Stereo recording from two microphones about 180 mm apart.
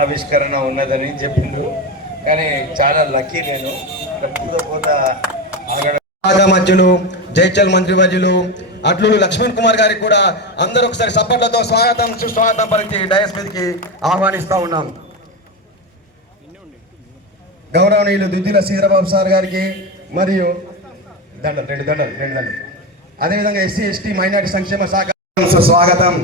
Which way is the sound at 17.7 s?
70° right (ahead or behind).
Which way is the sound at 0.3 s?
50° right (ahead or behind).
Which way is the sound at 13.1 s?
20° left (ahead or behind).